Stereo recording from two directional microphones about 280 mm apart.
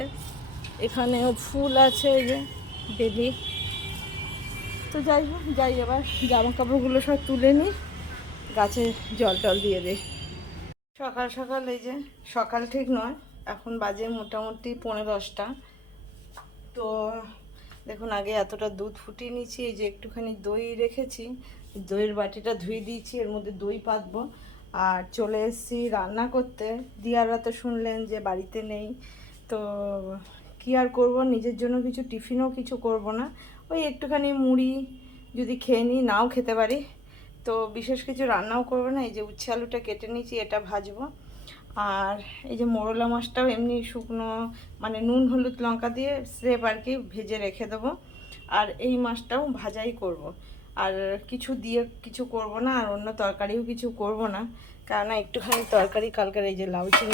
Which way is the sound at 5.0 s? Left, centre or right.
Centre.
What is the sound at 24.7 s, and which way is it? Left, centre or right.
A woman's voice, centre.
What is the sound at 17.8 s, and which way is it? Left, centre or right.
A woman's voice, centre.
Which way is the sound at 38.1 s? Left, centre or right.
Centre.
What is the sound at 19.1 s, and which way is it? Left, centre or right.
Speech, centre.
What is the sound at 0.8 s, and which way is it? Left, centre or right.
Speech, centre.